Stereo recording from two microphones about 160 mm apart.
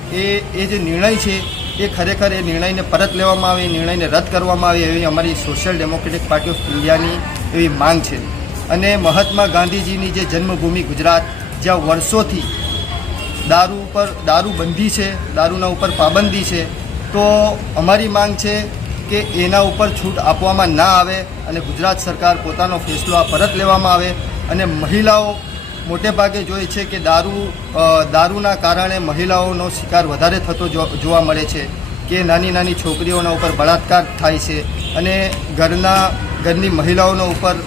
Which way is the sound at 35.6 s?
15° left (ahead or behind).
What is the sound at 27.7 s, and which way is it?
A man's voice, 15° left (ahead or behind).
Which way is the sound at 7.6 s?
10° left (ahead or behind).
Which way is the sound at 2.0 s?
15° left (ahead or behind).